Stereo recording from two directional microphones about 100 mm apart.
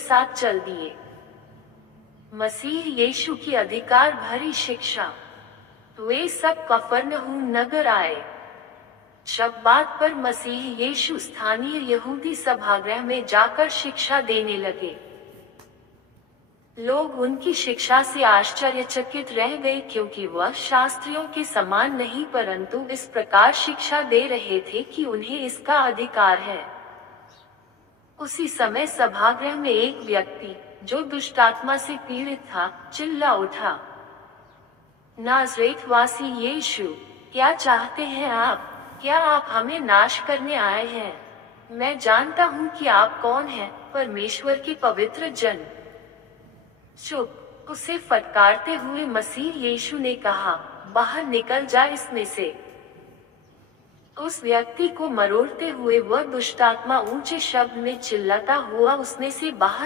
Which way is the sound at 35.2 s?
35° right (ahead or behind).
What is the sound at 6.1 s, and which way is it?
A woman's voice, 35° right (ahead or behind).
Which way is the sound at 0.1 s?
35° right (ahead or behind).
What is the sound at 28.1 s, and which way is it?
A woman's voice, 35° right (ahead or behind).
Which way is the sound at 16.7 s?
30° right (ahead or behind).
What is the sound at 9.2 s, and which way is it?
A woman's voice, 35° right (ahead or behind).